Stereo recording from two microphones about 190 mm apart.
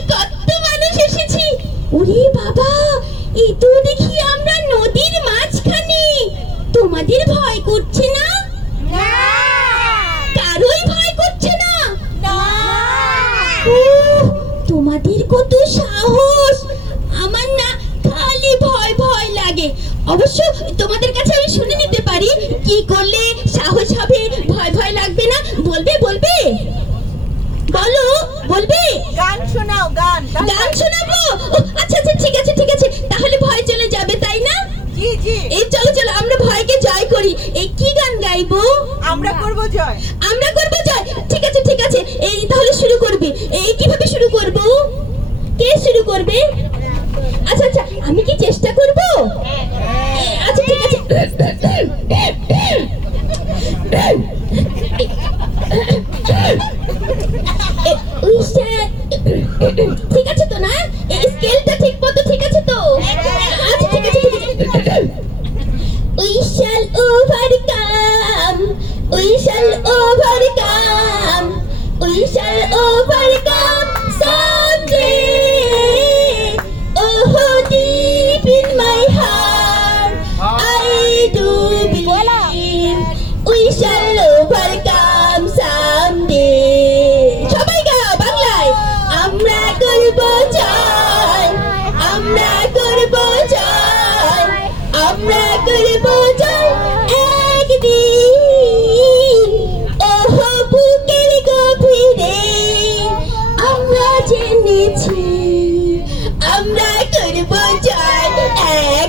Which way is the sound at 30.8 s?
30° right (ahead or behind).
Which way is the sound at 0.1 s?
35° right (ahead or behind).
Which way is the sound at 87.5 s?
30° right (ahead or behind).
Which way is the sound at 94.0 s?
35° right (ahead or behind).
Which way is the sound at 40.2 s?
30° right (ahead or behind).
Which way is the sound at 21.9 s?
30° right (ahead or behind).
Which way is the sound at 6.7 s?
35° right (ahead or behind).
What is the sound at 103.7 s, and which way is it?
Child singing, 25° right (ahead or behind).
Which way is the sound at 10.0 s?
35° right (ahead or behind).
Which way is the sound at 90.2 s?
30° right (ahead or behind).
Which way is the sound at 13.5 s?
40° right (ahead or behind).